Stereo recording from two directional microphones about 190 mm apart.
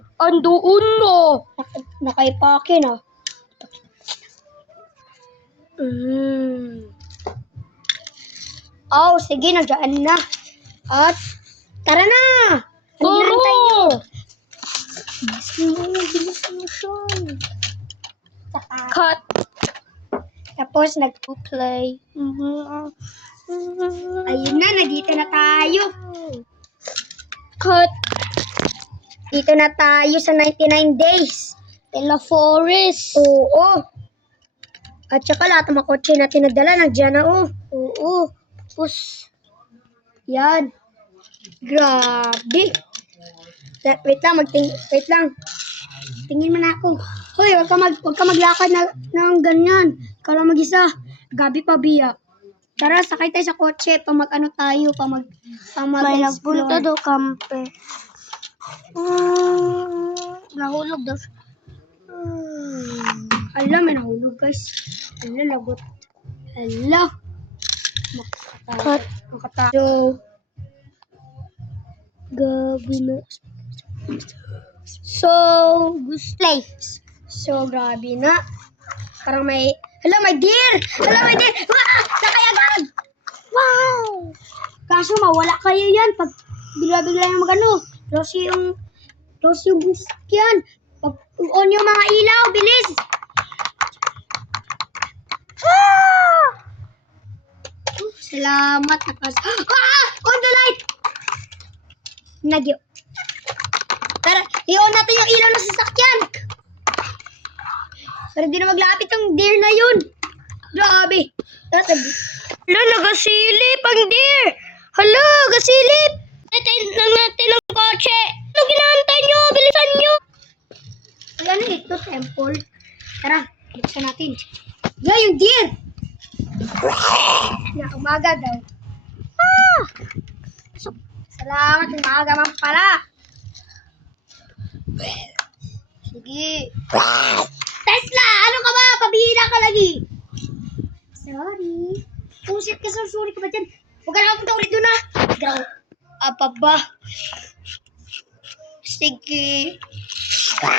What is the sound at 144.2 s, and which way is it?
A child's voice, 60° right (ahead or behind).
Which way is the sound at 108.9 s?
50° right (ahead or behind).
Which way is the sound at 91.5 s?
55° right (ahead or behind).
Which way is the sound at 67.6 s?
15° right (ahead or behind).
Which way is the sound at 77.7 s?
60° right (ahead or behind).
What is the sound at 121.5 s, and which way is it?
A child's voice, 55° right (ahead or behind).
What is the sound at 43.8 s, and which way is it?
A child's voice, 65° right (ahead or behind).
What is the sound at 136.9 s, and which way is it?
Groan, 20° left (ahead or behind).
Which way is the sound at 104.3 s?
25° right (ahead or behind).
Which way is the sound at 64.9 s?
15° right (ahead or behind).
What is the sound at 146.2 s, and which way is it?
Female singing, 65° right (ahead or behind).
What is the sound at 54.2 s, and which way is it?
Speech, 90° right.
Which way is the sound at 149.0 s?
65° right (ahead or behind).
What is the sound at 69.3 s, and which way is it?
Speech, 55° right (ahead or behind).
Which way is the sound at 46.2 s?
55° right (ahead or behind).